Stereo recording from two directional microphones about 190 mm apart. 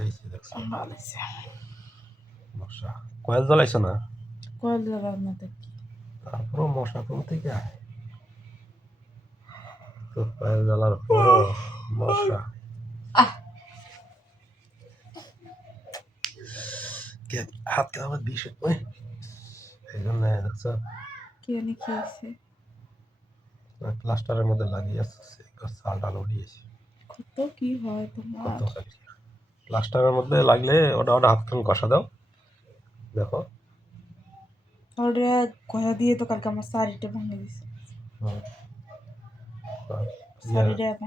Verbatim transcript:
মশা কয়েল জ্বালাইছো না? কয়েল জ্বালার মতো কি তারপরও মশা কোন থেকে আয়? তো কয়েল জ্বালার পরও মশা। হাত কেমন বিষ এই জন্য দেখছ কি অনেক খেয়েছে প্লাস্টারের মধ্যে লাগিয়েছে সালটা লড়িয়েছে। কত কি হয় তোমার প্লাস্টারের মধ্যে লাগলে ওটা ওটা হাতখান কষা দাও দেখো। ওটা কষা দিয়ে তো কালকে আমার শাড়িটা ভেঙে দিছে।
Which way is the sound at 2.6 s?
5° left (ahead or behind).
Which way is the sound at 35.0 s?
25° left (ahead or behind).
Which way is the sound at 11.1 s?
20° left (ahead or behind).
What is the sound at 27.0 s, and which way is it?
Speech, 30° left (ahead or behind).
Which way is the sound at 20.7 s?
15° left (ahead or behind).